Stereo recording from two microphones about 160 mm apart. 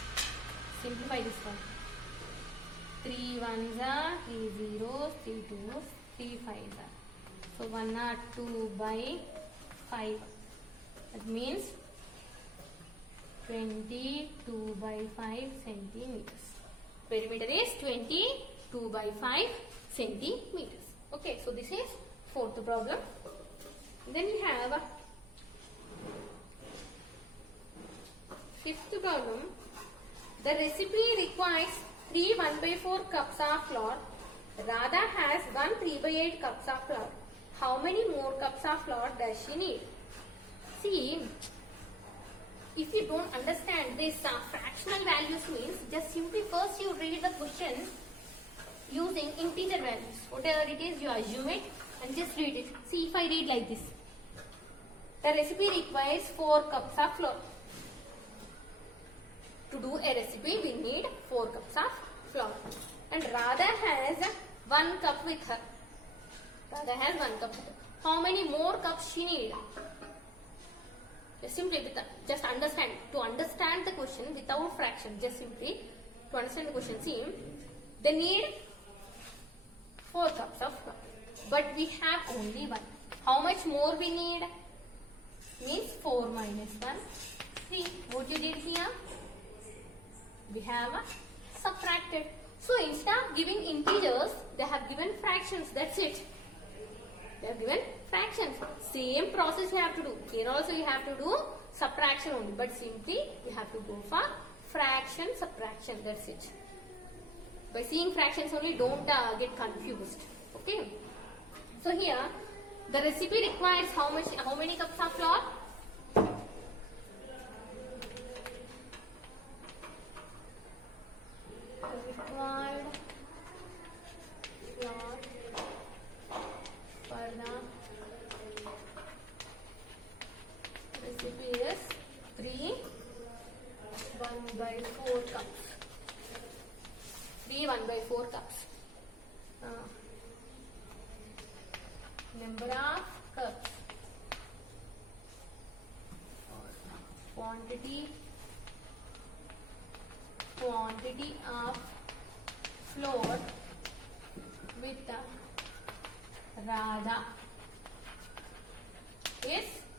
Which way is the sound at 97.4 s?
20° left (ahead or behind).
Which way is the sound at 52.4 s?
10° left (ahead or behind).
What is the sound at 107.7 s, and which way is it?
A woman's voice, 25° left (ahead or behind).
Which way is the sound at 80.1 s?
20° left (ahead or behind).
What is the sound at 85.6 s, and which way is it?
A woman's voice, 15° left (ahead or behind).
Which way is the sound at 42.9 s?
15° left (ahead or behind).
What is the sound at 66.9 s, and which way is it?
A woman's voice, 25° left (ahead or behind).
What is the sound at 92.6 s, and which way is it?
A woman's voice, 15° left (ahead or behind).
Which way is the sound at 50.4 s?
Centre (ahead or behind).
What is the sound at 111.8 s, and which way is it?
A woman's voice, 15° left (ahead or behind).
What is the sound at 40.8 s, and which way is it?
A woman's voice, 25° left (ahead or behind).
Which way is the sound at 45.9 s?
10° left (ahead or behind).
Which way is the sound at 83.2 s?
20° left (ahead or behind).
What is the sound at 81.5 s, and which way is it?
A woman's voice, 20° left (ahead or behind).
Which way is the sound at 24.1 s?
25° left (ahead or behind).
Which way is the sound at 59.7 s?
20° left (ahead or behind).